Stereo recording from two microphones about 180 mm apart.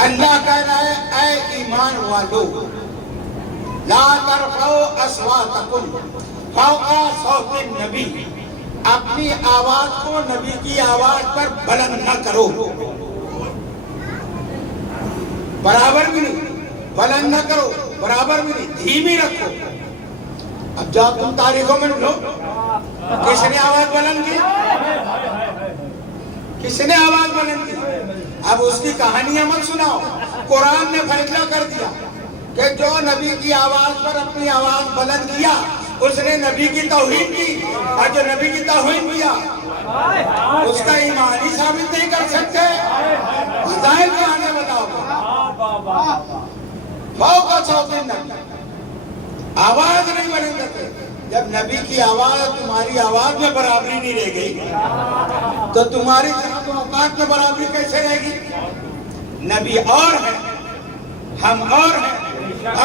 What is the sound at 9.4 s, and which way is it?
Speech, 35° right (ahead or behind).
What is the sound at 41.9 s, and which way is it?
Music, 35° right (ahead or behind).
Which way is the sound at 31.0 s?
35° right (ahead or behind).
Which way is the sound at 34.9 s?
35° right (ahead or behind).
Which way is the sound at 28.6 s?
35° right (ahead or behind).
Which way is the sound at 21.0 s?
35° right (ahead or behind).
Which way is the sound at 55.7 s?
35° right (ahead or behind).